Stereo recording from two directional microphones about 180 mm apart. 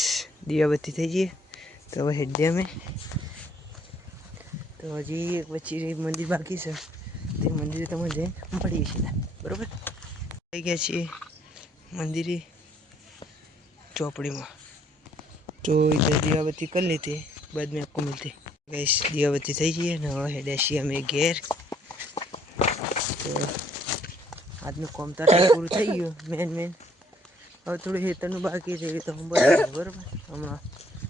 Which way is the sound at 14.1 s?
Centre (ahead or behind).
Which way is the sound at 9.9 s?
10° left (ahead or behind).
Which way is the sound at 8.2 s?
5° right (ahead or behind).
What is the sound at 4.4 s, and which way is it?
Speech, 10° right (ahead or behind).